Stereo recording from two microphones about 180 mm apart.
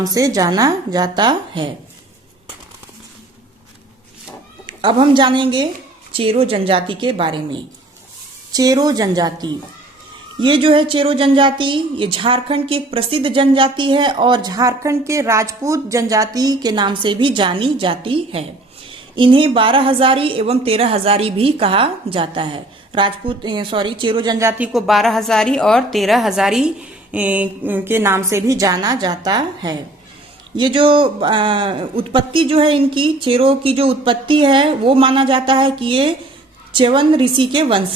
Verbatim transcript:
से जाना जाता है। अब हम जानेंगे चेरो जनजाति के बारे में। चेरो जनजाति, ये जो है चेरो जनजाति, ये झारखंड की एक प्रसिद्ध जनजाति है और झारखंड के राजपूत जनजाति के नाम से भी जानी जाती है। इन्हें बारह हजारी एवं तेरह हजारी भी कहा जाता है। राजपूत सॉरी चेरो जनजाति को बारह हजारी और तेरह हजारी के नाम से भी जाना जाता है। ये जो उत्पत्ति जो है इनकी, चेरो की जो उत्पत्ति है वो माना जाता है कि ये च्यवन ऋषि के वंश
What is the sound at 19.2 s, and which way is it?
A woman's voice, 30° right (ahead or behind).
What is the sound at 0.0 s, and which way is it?
A woman's voice, 20° right (ahead or behind).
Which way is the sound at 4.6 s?
25° right (ahead or behind).